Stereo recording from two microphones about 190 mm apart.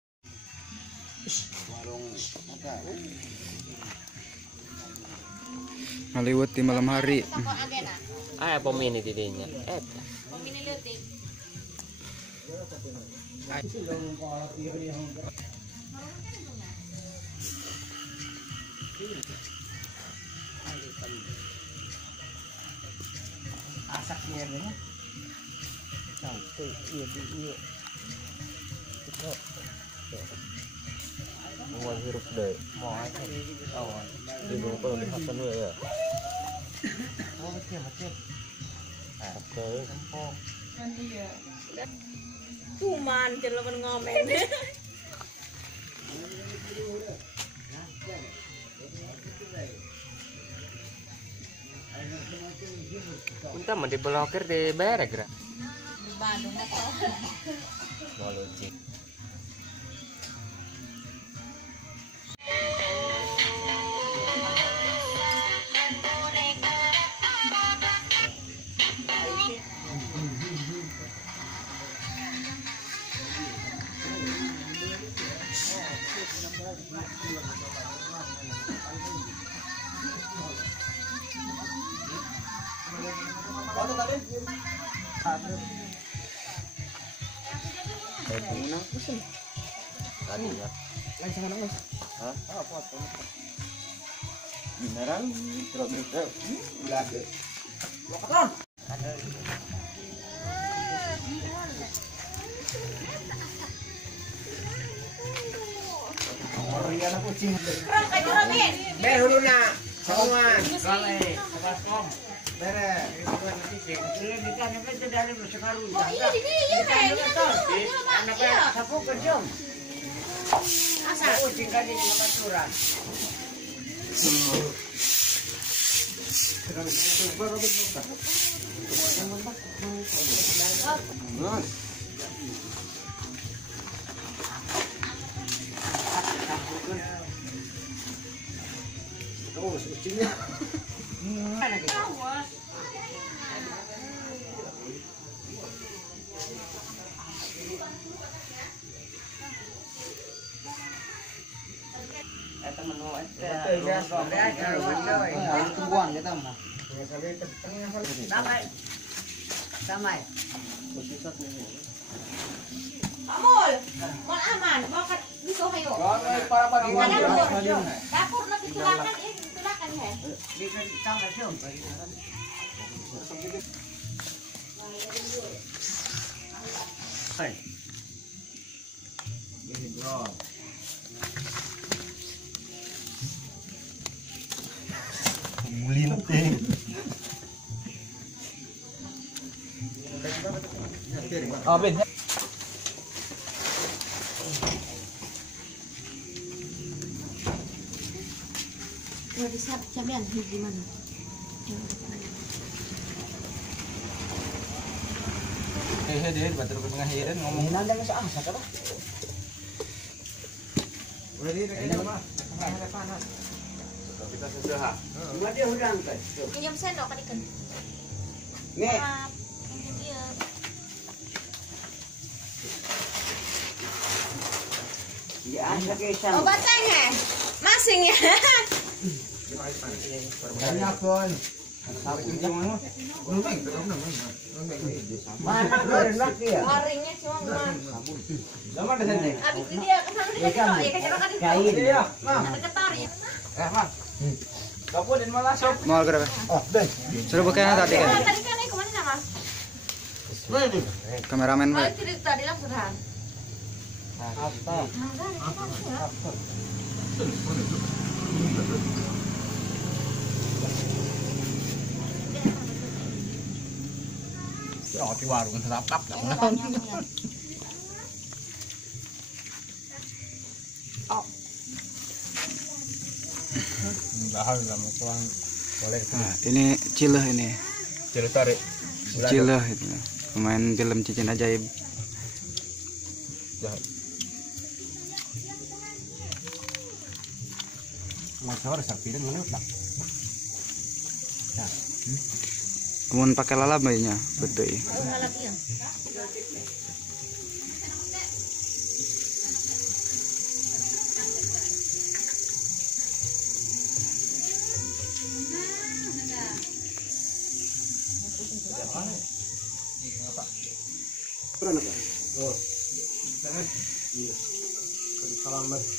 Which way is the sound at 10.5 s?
35° left (ahead or behind).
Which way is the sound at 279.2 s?
Centre (ahead or behind).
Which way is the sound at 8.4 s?
30° right (ahead or behind).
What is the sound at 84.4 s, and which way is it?
Music, 10° right (ahead or behind).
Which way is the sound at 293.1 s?
Centre (ahead or behind).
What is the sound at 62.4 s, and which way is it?
Music, 25° right (ahead or behind).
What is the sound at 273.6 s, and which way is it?
Snake, centre (ahead or behind).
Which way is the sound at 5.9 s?
Centre (ahead or behind).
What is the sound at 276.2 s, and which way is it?
Speech, 5° right (ahead or behind).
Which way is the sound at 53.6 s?
15° right (ahead or behind).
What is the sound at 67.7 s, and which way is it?
Music, 20° right (ahead or behind).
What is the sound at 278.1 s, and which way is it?
Speech, 60° left (ahead or behind).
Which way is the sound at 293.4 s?
Centre (ahead or behind).